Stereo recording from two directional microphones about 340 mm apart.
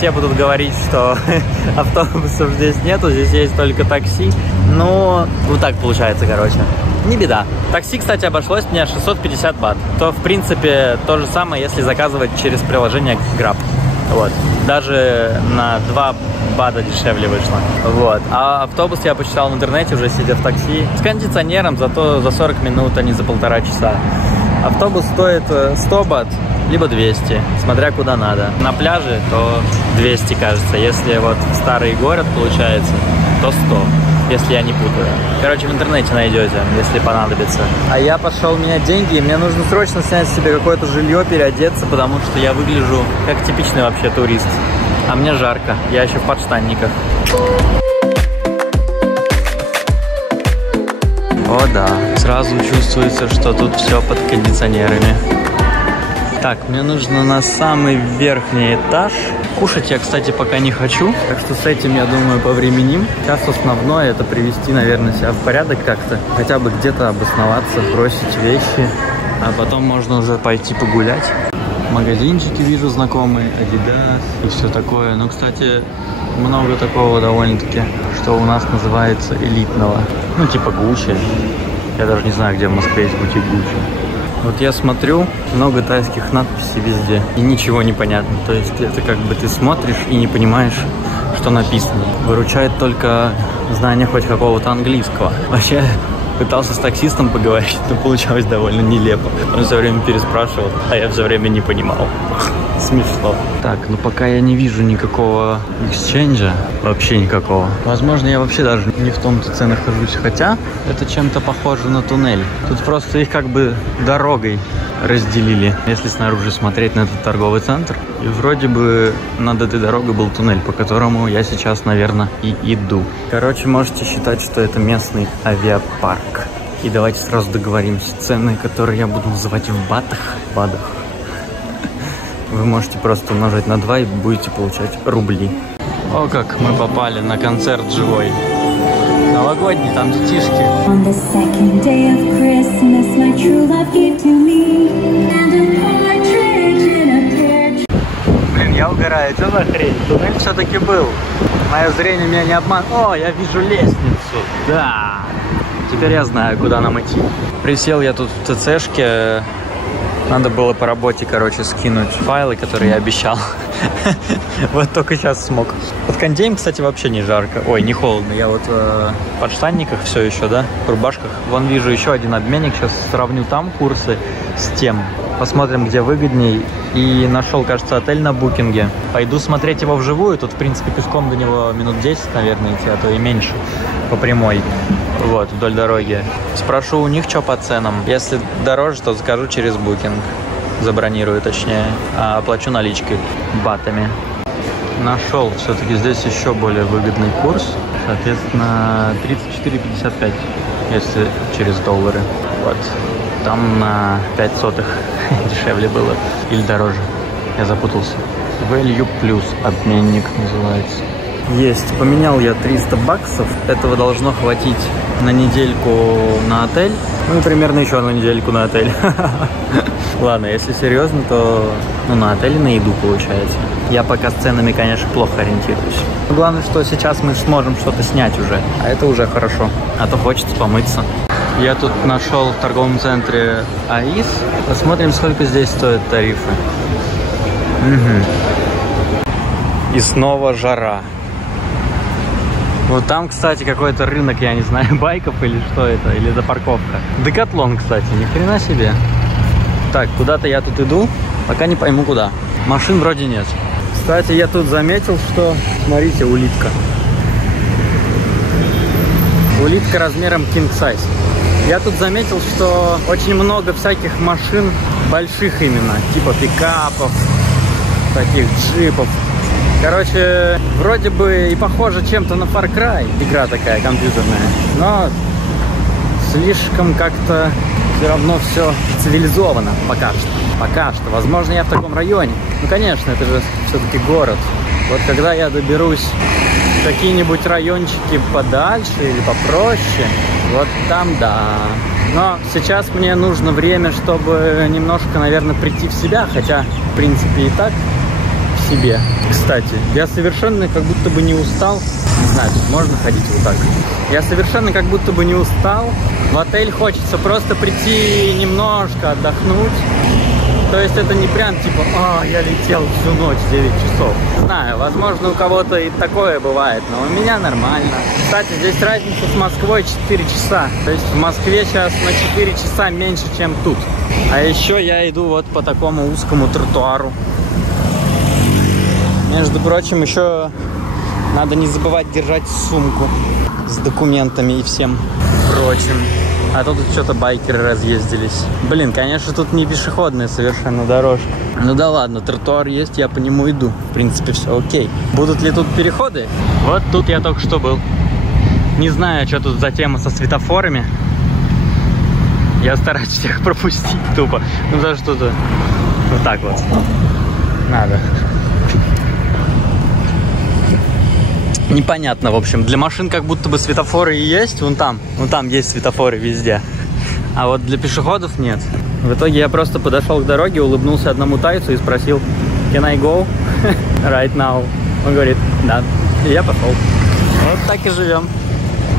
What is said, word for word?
Все будут говорить, что автобусов здесь нету, здесь есть только такси. Ну, вот так получается, короче. Не беда. Такси, кстати, обошлось мне шестьсот пятьдесят бат. То, в принципе, то же самое, если заказывать через приложение Grab. Вот. Даже на два бата дешевле вышло. Вот. А автобус я почитал в интернете, уже сидя в такси. С кондиционером, зато за сорок минут, а не за полтора часа. Автобус стоит сто бат, либо двести, смотря куда надо. На пляже то двести, кажется. Если вот старый город, получается, то сто. Если я не путаю. Короче, в интернете найдете, если понадобится. А я пошел менять деньги, и мне нужно срочно снять себе какое-то жилье, переодеться, потому что я выгляжу как типичный вообще турист. А мне жарко, я еще в подштанниках. О да, сразу чувствуется, что тут все под кондиционерами. Так, мне нужно на самый верхний этаж. Кушать я, кстати, пока не хочу, так что с этим, я думаю, повременим. Сейчас основное это привести, наверное, себя в порядок как-то. Хотя бы где-то обосноваться, бросить вещи. А потом можно уже пойти погулять. Магазинчики вижу знакомые, Adidas и все такое. Ну, кстати, много такого довольно-таки, что у нас называется элитного. Ну, типа Gucci. Я даже не знаю, где в Москве есть бутик Gucci. Вот я смотрю, много тайских надписей везде, и ничего не понятно. То есть это как бы ты смотришь и не понимаешь, что написано. Выручает только знание хоть какого-то английского. Вообще пытался с таксистом поговорить, но получалось довольно нелепо. Он все время переспрашивал, а я все время не понимал. Смешно. Так, ну пока я не вижу никакого эксченджа, вообще никакого. Возможно, я вообще даже не в том-то цене нахожусь, хотя это чем-то похоже на туннель. Тут просто их как бы дорогой разделили, если снаружи смотреть на этот торговый центр. И вроде бы над этой дорогой был туннель, по которому я сейчас, наверное, и иду. Короче, можете считать, что это местный авиапарк. И давайте сразу договоримся. Цены, которые я буду называть в батах, бадах, вы можете просто умножать на два и будете получать рубли. О, как мы попали на концерт живой. Новогодний, там детишки. Блин, я угораю, что за хрень? Туннель все-таки был. Мое зрение меня не обманывает. О, я вижу лестницу. Да. Теперь я знаю, куда нам идти. Присел я тут в ТЦшке. Надо было по работе, короче, скинуть файлы, которые я обещал. Вот только сейчас смог. Под кондеем, кстати, вообще не жарко. Ой, не холодно. Я вот э, в подштанниках все еще, да, в рубашках. Вон вижу еще один обменник. Сейчас сравню там курсы с тем. Посмотрим, где выгодней. И нашел, кажется, отель на букинге. Пойду смотреть его вживую. Тут, в принципе, пешком до него минут десять, наверное, идти, а то и меньше по прямой. Вот, вдоль дороги. Спрошу у них, что по ценам. Если дороже, то закажу через букинг. Забронирую, точнее. А оплачу наличкой, батами. Нашел все-таки здесь еще более выгодный курс. Соответственно, тридцать четыре пятьдесят пять, если через доллары. Вот. Там на пять сотых дешевле было. Или дороже. Я запутался. Value Plus обменник называется. Есть. Поменял я триста баксов. Этого должно хватить на недельку на отель. Ну и примерно еще на недельку на отель. Ладно, если серьезно, то ну, на отеле на еду получается. Я пока с ценами, конечно, плохо ориентируюсь. Главное, что сейчас мы сможем что-то снять уже. А это уже хорошо. А то хочется помыться. Я тут нашел в торговом центре АИС. Посмотрим, сколько здесь стоят тарифы. Угу. И снова жара. Вот там, кстати, какой-то рынок, я не знаю, байков или что это, или это парковка. Декатлон, кстати, ни хрена себе. Так, куда-то я тут иду, пока не пойму куда. Машин вроде нет. Кстати, я тут заметил, что, смотрите, улитка. Улитка размером king size. Я тут заметил, что очень много всяких машин, больших именно, типа пикапов, таких джипов. Короче, вроде бы и похоже чем-то на Far Cry. Игра такая компьютерная. Но слишком как-то все равно все цивилизовано пока что. Пока что. Возможно, я в таком районе. Ну, конечно, это же все-таки город. Вот когда я доберусь в какие-нибудь райончики подальше или попроще, вот там да. Но сейчас мне нужно время, чтобы немножко, наверное, прийти в себя. Хотя, в принципе, и так в себе. Кстати, я совершенно как будто бы не устал. Не знаю, можно ходить вот так. Я совершенно как будто бы не устал. В отель хочется просто прийти немножко отдохнуть. То есть это не прям типа, а, я летел всю ночь, девять часов. Не знаю, возможно, у кого-то и такое бывает, но у меня нормально. Кстати, здесь разница с Москвой четыре часа. То есть в Москве сейчас на четыре часа меньше, чем тут. А еще я иду вот по такому узкому тротуару. Между прочим, еще надо не забывать держать сумку с документами и всем прочим. А то тут что-то байкеры разъездились. Блин, конечно, тут не пешеходная совершенно дорожка. Ну да ладно, тротуар есть, я по нему иду. В принципе, все окей. Будут ли тут переходы? Вот тут я только что был. Не знаю, что тут за тема со светофорами. Я стараюсь всех пропустить тупо. Ну потому что тут вот так вот надо. Непонятно, в общем. Для машин как будто бы светофоры и есть. Вон там, вон там есть светофоры везде. А вот для пешеходов нет. В итоге я просто подошел к дороге, улыбнулся одному тайцу и спросил: Can I go right now? Он говорит: да. И я пошел. Вот так и живем.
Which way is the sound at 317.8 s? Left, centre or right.
Right.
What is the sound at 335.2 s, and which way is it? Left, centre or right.
Speech, centre.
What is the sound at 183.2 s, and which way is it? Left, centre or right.
Speech, centre.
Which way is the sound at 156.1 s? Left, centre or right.
Centre.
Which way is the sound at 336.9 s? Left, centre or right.
Centre.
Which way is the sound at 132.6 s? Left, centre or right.
Centre.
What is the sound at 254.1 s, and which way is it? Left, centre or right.
Speech, centre.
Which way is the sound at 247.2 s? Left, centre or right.
Centre.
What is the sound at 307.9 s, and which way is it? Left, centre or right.
Music, right.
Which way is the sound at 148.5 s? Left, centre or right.
Centre.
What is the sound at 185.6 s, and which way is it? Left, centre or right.
Speech, centre.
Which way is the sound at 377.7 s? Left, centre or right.
Centre.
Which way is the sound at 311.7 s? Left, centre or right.
Right.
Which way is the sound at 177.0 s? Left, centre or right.
Left.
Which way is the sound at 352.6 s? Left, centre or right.
Centre.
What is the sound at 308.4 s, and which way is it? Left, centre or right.
Vehicle, centre.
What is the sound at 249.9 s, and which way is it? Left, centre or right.
Speech, centre.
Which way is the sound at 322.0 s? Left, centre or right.
Right.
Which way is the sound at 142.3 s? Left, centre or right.
Centre.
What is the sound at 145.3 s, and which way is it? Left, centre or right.
Music, left.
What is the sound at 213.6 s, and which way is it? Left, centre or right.
Speech, centre.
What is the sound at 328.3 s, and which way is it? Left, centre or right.
Vehicle, centre.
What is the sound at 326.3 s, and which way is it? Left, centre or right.
Speech, centre.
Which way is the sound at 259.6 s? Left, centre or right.
Centre.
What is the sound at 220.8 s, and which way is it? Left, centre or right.
Speech, centre.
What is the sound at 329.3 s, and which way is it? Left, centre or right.
Speech, centre.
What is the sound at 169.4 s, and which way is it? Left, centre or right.
Speech, centre.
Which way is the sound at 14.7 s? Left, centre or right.
Centre.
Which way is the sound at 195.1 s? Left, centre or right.
Centre.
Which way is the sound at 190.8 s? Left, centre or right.
Centre.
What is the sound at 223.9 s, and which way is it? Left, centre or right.
Speech, centre.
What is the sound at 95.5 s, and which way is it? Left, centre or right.
Speech, centre.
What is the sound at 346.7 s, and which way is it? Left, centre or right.
Speech, centre.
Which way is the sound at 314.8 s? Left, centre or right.
Centre.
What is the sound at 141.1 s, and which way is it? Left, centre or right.
Music, centre.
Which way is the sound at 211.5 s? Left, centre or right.
Centre.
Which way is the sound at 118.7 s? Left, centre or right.
Centre.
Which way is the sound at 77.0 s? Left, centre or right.
Centre.